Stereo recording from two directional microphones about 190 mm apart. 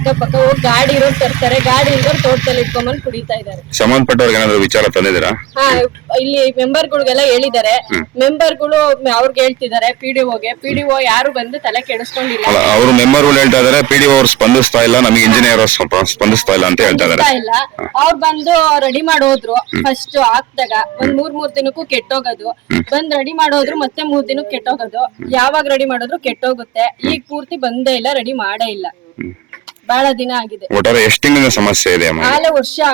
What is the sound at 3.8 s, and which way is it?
Speech, centre (ahead or behind).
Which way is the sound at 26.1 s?
5° right (ahead or behind).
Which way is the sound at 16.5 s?
5° left (ahead or behind).